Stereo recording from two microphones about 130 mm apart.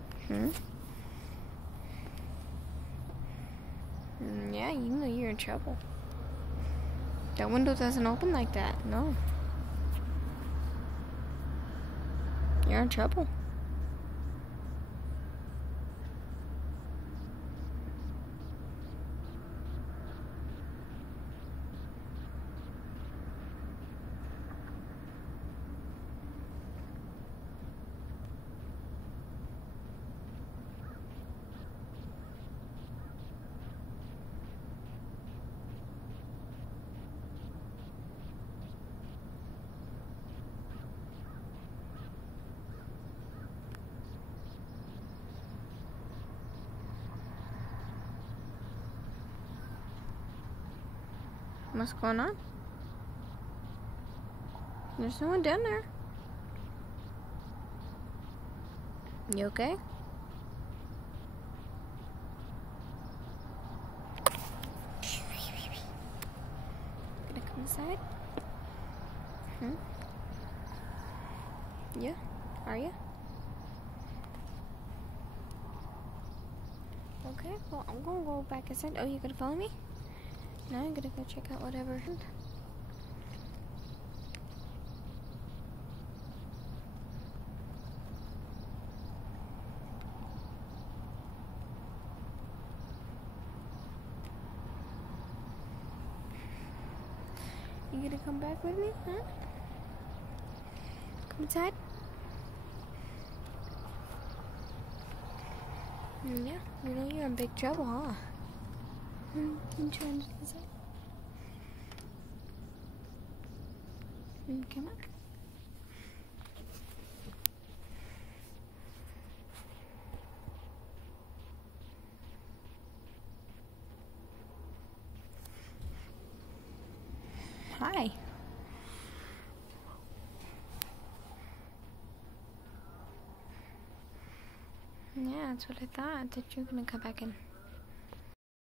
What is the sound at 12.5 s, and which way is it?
Speech, centre (ahead or behind).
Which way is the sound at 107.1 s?
Centre (ahead or behind).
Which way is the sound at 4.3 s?
5° left (ahead or behind).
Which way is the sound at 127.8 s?
15° right (ahead or behind).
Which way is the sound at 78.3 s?
10° right (ahead or behind).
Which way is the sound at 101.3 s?
10° right (ahead or behind).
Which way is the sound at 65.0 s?
Centre (ahead or behind).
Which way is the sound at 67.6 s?
40° right (ahead or behind).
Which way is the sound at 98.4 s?
15° right (ahead or behind).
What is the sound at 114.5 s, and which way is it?
Speech, centre (ahead or behind).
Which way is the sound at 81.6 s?
5° right (ahead or behind).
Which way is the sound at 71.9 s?
5° right (ahead or behind).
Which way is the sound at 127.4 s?
Centre (ahead or behind).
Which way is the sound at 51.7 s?
Centre (ahead or behind).